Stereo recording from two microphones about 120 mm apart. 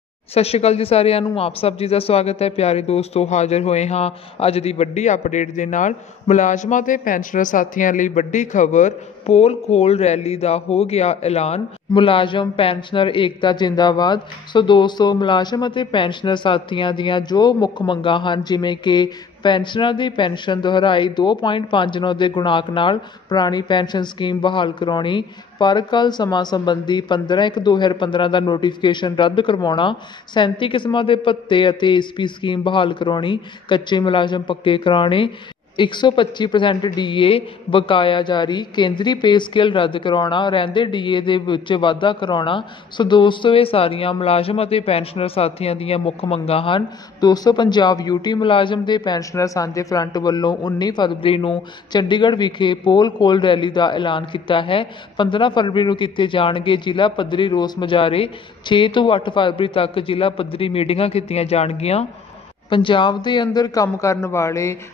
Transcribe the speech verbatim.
ਸਤਿ ਸ਼੍ਰੀ ਅਕਾਲ ਜੀ ਸਾਰਿਆਂ ਨੂੰ, ਆਪ ਸਭ ਜੀ ਦਾ ਸਵਾਗਤ ਹੈ। ਪਿਆਰੇ ਦੋਸਤੋ, ਹਾਜ਼ਰ ਹੋਏ ਹਾਂ ਅੱਜ ਦੀ ਵੱਡੀ ਅਪਡੇਟ ਦੇ ਨਾਲ। ਮੁਲਾਜ਼ਮਾਂ ਤੇ ਪੈਨਸ਼ਨਰ ਸਾਥੀਆਂ ਲਈ ਵੱਡੀ ਖਬਰ, ਪੋਲ ਖੋਲ ਰੈਲੀ ਦਾ ਹੋ ਗਿਆ ਐਲਾਨ। ਮੁਲਾਜ਼ਮ ਪੈਨਸ਼ਨਰ ਏਕਤਾ ਜਿੰਦਾਬਾਦ। ਸੋ ਦੋਸਤੋ, ਮੁਲਾਜ਼ਮ ਅਤੇ ਪੈਨਸ਼ਨਰ ਸਾਥੀਆਂ ਦੀਆਂ ਜੋ ਮੁੱਖ ਮੰਗਾਂ ਹਨ, ਜਿਵੇਂ ਕਿ ਪੈਨਸ਼ਨਰਾਂ ਦੀ ਪੈਨਸ਼ਨ ਦੁਹਰਾਈ ਦੋ ਪੁਆਇੰਟ ਪੰਜ ਨੌ ਦੇ ਗੁਣਾਂਕ ਨਾਲ, ਪੁਰਾਣੀ ਪੈਨਸ਼ਨ ਸਕੀਮ ਬਹਾਲ ਕਰਾਉਣੀ, ਪਰ ਕੱਲ ਸਮਾਂ ਸੰਬੰਧੀ ਪੰਦਰਾਂ ਇੱਕ ਦੋ ਹਜ਼ਾਰ ਪੰਦਰਾਂ ਦਾ ਨੋਟੀਫਿਕੇਸ਼ਨ ਰੱਦ ਕਰਵਾਉਣਾ, ਸੈਂਤੀ ਕਿਸਮਾਂ ਦੇ ਭੱਤੇ ਅਤੇ ਏ ਐਸ ਪੀ ਸਕੀਮ ਬਹਾਲ ਕਰਾਉਣੀ, ਕੱਚੇ ਮੁਲਾਜ਼ਮ ਪੱਕੇ ਕਰਾਉਣੇ, ਇੱਕ ਸੌ ਪੱਚੀ ਪਰਸੈਂਟ ਡੀ ਏ ਬਕਾਇਆ ਜਾਰੀ, ਕੇਂਦਰੀ ਪੇ ਸਕੇਲ ਰੱਦ ਕਰਾਉਣਾ, ਰਹਿੰਦੇ ਡੀ ਏ ਦੇ ਵਿੱਚ ਵਾਧਾ ਕਰਾਉਣਾ। ਸੋ ਦੋਸਤੋ, ਇਹ ਸਾਰੀਆਂ ਮੁਲਾਜ਼ਮ ਅਤੇ ਪੈਨਸ਼ਨਰ ਸਾਥੀਆਂ ਦੀਆਂ ਮੁੱਖ ਮੰਗਾਂ ਹਨ। ਦੋਸਤੋ, ਪੰਜਾਬ ਯੂਟੀ ਮੁਲਾਜ਼ਮ ਦੇ ਪੈਨਸ਼ਨਰ ਸਾਂਝੇ ਫਰੰਟ ਵੱਲੋਂ ਉੱਨੀ ਫਰਵਰੀ ਨੂੰ ਚੰਡੀਗੜ੍ਹ ਵਿਖੇ ਪੋਲ ਖੋਲ ਰੈਲੀ ਦਾ ਐਲਾਨ ਕੀਤਾ ਹੈ। ਪੰਦਰਾਂ ਫਰਵਰੀ ਨੂੰ ਕੀਤੇ ਜਾਣਗੇ ਜ਼ਿਲ੍ਹਾ ਪੱਧਰੀ ਰੋਸ ਮੁਜ਼ਾਹਰੇ, ਛੇ ਤੋਂ ਅੱਠ ਫਰਵਰੀ ਤੱਕ ਜ਼ਿਲ੍ਹਾ ਪੱਧਰੀ ਮੀਟਿੰਗਾਂ ਕੀਤੀਆਂ ਜਾਣਗੀਆਂ। ਪੰਜਾਬ ਦੇ ਅੰਦਰ ਕੰਮ ਕਰਨ ਵਾਲੇ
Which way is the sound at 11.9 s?
45° left (ahead or behind).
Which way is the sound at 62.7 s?
45° left (ahead or behind).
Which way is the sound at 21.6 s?
40° left (ahead or behind).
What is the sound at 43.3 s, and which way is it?
A man's voice, 45° left (ahead or behind).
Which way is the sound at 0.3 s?
55° left (ahead or behind).